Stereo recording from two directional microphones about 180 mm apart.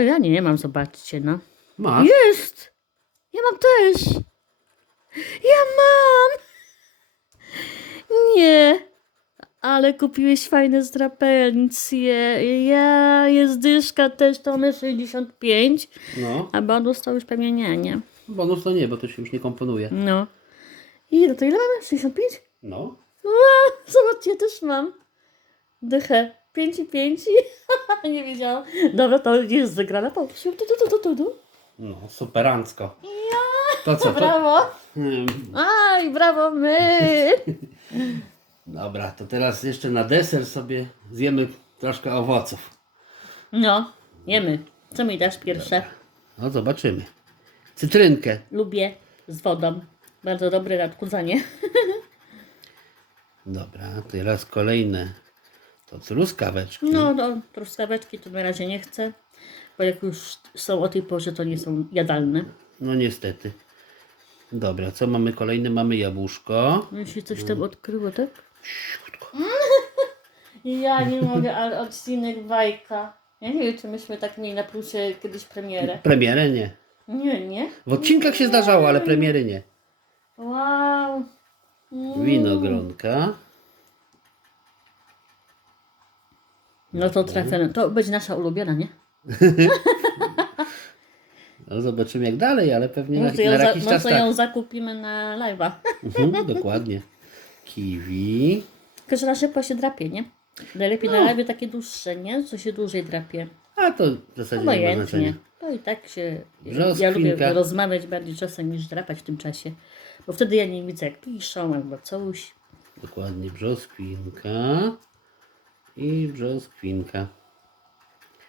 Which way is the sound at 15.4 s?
40° left (ahead or behind).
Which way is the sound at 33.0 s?
30° left (ahead or behind).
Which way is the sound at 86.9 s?
35° left (ahead or behind).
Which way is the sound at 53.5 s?
55° right (ahead or behind).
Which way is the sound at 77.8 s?
50° right (ahead or behind).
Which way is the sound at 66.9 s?
35° left (ahead or behind).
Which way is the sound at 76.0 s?
50° right (ahead or behind).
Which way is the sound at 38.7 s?
35° right (ahead or behind).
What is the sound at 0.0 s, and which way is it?
Speech, 50° left (ahead or behind).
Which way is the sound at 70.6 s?
20° left (ahead or behind).